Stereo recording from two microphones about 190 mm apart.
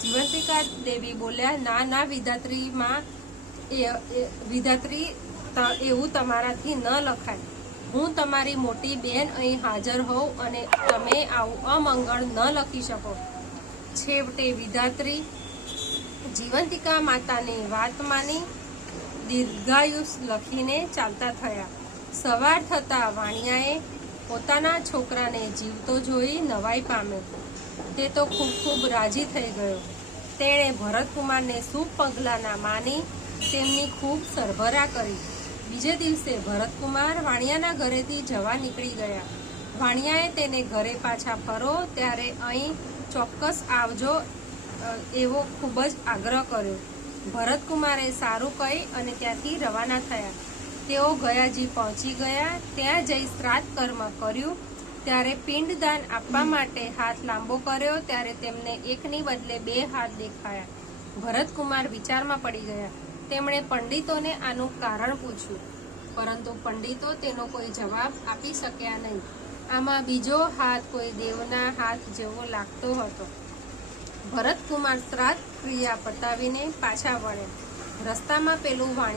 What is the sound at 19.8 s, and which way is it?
A woman's voice, 15° left (ahead or behind).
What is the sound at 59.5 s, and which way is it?
A woman's voice, 15° left (ahead or behind).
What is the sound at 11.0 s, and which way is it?
A woman's voice, 20° left (ahead or behind).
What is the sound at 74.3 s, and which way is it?
A woman's voice, 20° left (ahead or behind).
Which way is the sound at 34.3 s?
20° left (ahead or behind).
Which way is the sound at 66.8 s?
20° left (ahead or behind).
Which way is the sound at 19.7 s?
15° left (ahead or behind).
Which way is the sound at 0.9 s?
15° left (ahead or behind).